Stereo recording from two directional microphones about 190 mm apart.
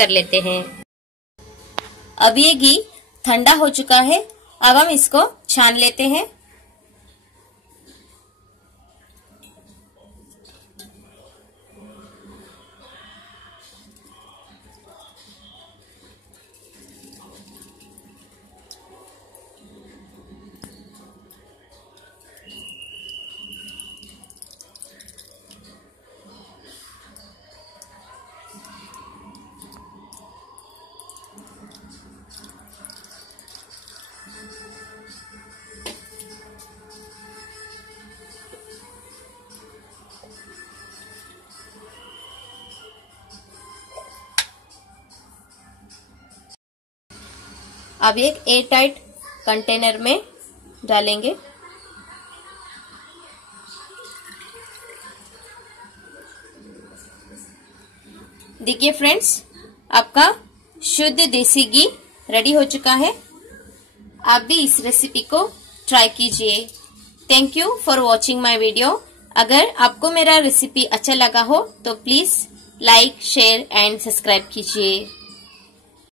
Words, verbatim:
कर लेते हैं। अब ये घी ठंडा हो चुका है, अब हम इसको छान लेते हैं। अब एक एयर टाइट कंटेनर में डालेंगे। देखिए फ्रेंड्स, आपका शुद्ध देसी घी रेडी हो चुका है। आप भी इस रेसिपी को ट्राई कीजिए। Thank you for watching my video. अगर आपको मेरा रेसिपी अच्छा लगा हो तो please like, share and subscribe कीजिए।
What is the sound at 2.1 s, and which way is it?
A woman's voice, 30° left (ahead or behind).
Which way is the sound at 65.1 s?
30° left (ahead or behind).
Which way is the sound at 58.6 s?
35° left (ahead or behind).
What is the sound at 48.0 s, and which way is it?
A woman's voice, 40° left (ahead or behind).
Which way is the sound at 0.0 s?
10° left (ahead or behind).